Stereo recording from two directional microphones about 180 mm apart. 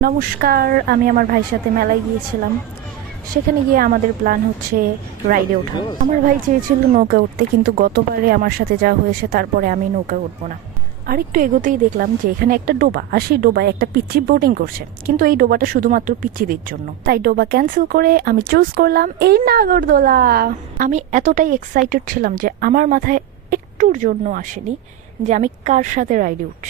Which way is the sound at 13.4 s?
60° right (ahead or behind).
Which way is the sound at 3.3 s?
50° right (ahead or behind).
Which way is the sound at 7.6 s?
60° right (ahead or behind).